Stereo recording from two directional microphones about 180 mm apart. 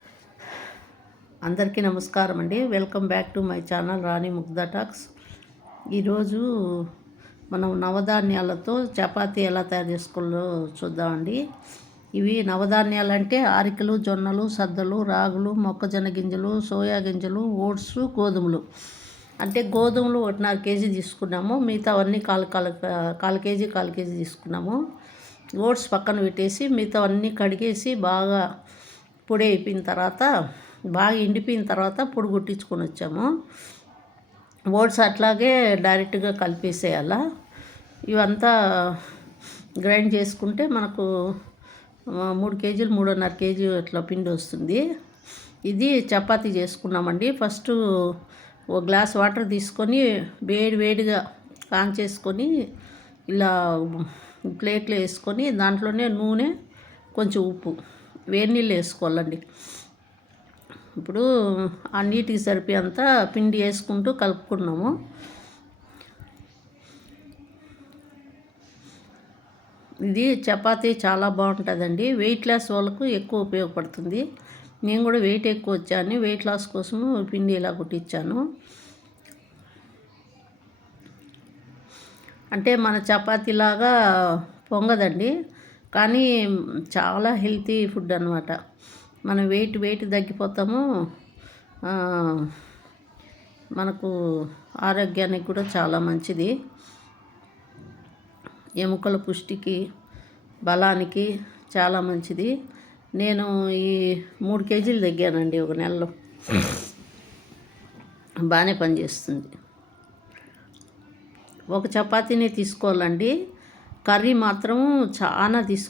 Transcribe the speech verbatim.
అందరికీ నమస్కారం అండి. Welcome back to my channel Rani Mugdha talks. ఈరోజు మనం నవధాన్యాలతో చపాతీ ఎలా తయారు చేసుకోవాలో చూద్దామండి. ఇవి నవధాన్యాలు అంటే ఆరికలు, జొన్నలు, సద్దలు, రాగులు, మొక్కజొన్న గింజలు, సోయా గింజలు, ఓట్స్, గోధుమలు. అంటే గోధుమలు ఒకటిన్నర కేజీ తీసుకున్నాము, మిగతా అవన్నీ కాలు కాలు కాలు కేజీ కాలు కేజీ తీసుకున్నాము. ఓట్స్ పక్కన పెట్టేసి మిగతా అన్నీ కడిగేసి బాగా పొడి అయిపోయిన తర్వాత బాగా ఎండిపోయిన తర్వాత పొడి కొట్టించుకొని వచ్చాము. ఓట్స్ అట్లాగే డైరెక్ట్గా కలిపేసేయాల. ఇవంతా గ్రైండ్ చేసుకుంటే మనకు మూడు కేజీలు మూడున్నర కేజీ అట్లా పిండి వస్తుంది. ఇది చపాతీ చేసుకున్నామండి. ఫస్ట్ ఒక గ్లాస్ వాటర్ తీసుకొని వేడి వేడిగా ఆన్ చేసుకొని ఇలా ప్లేట్లో వేసుకొని దాంట్లోనే నూనె, కొంచెం ఉప్పు, వేడి నీళ్ళు వేసుకోవాలండి. ఇప్పుడు ఆ నీటికి సరిపోయేంత పిండి వేసుకుంటూ కలుపుకున్నాము. ఇది చపాతీ చాలా బాగుంటుందండి. వెయిట్ లాస్ వాళ్ళకు ఎక్కువ ఉపయోగపడుతుంది. నేను కూడా వెయిట్ ఎక్కువ వచ్చాను, వెయిట్ లాస్ కోసము పిండి ఇలా కుట్టించాను. అంటే మన చపాతీ లాగా పొంగదండి, కానీ చాలా హెల్తీ ఫుడ్ అన్నమాట. మనం వెయిట్ వెయిట్ తగ్గిపోతాము, మనకు ఆరోగ్యానికి కూడా చాలా మంచిది. ఎముకల పుష్టికి, బలానికి చాలా మంచిది. నేను ఈ మూడు కేజీలు తగ్గానండి ఒక నెలలో. బాగానే పనిచేస్తుంది. ఒక చపాతీని తీసుకోవాలండి. కర్రీ మాత్రం చాలా తీసుకో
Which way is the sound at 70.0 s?
15° left (ahead or behind).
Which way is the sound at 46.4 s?
15° left (ahead or behind).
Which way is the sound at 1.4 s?
20° left (ahead or behind).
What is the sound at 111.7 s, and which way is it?
Speech, 10° left (ahead or behind).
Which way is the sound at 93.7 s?
10° left (ahead or behind).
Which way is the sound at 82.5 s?
15° left (ahead or behind).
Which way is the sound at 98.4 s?
10° left (ahead or behind).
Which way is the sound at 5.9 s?
15° left (ahead or behind).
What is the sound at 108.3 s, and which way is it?
Speech, 10° left (ahead or behind).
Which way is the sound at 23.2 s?
15° left (ahead or behind).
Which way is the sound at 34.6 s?
15° left (ahead or behind).